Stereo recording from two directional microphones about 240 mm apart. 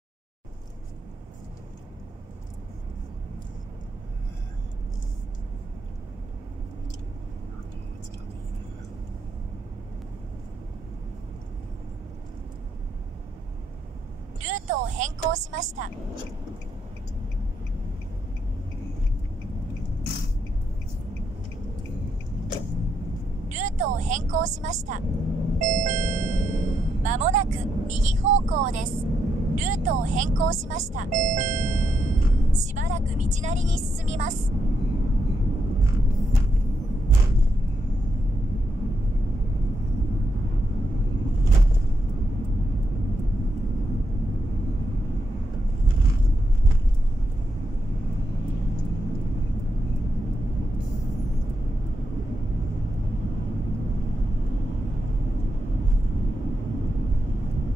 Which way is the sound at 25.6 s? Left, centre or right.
Right.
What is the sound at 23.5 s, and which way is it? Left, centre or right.
Speech, right.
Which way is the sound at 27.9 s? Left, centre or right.
Right.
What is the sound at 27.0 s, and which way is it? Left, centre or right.
Vehicle, right.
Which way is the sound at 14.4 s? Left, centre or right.
Right.